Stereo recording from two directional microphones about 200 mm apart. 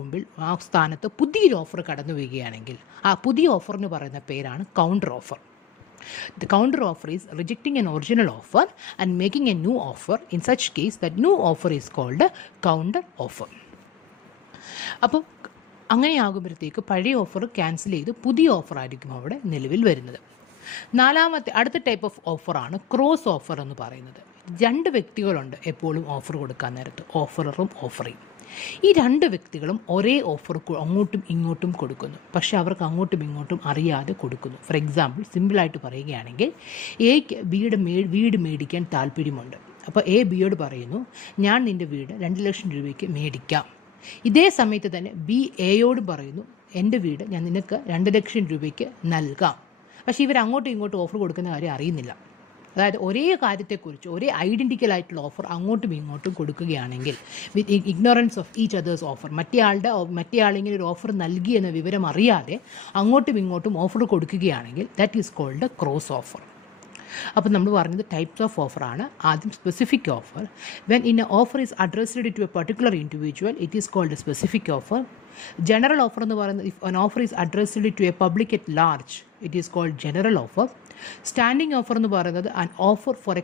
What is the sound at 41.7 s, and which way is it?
Speech, 40° left (ahead or behind).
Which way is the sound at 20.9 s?
45° left (ahead or behind).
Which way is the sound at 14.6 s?
45° left (ahead or behind).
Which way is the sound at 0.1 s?
45° left (ahead or behind).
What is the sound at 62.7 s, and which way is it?
Speech, 35° left (ahead or behind).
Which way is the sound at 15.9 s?
45° left (ahead or behind).